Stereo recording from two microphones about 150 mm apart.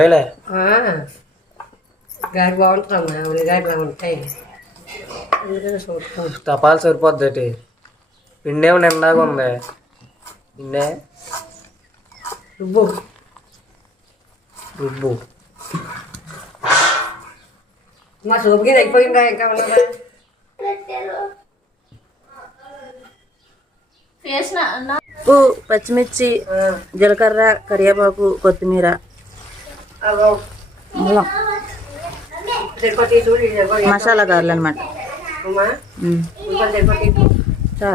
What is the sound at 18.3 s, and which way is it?
A man's voice, 60° left (ahead or behind).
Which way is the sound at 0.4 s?
75° left (ahead or behind).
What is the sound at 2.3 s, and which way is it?
Speech, 80° left.